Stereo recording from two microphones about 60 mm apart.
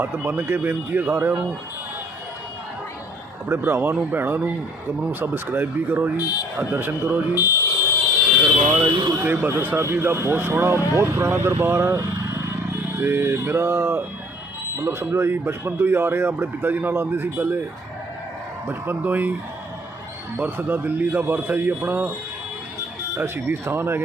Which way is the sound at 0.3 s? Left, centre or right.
Right.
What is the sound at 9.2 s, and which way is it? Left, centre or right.
Speech, right.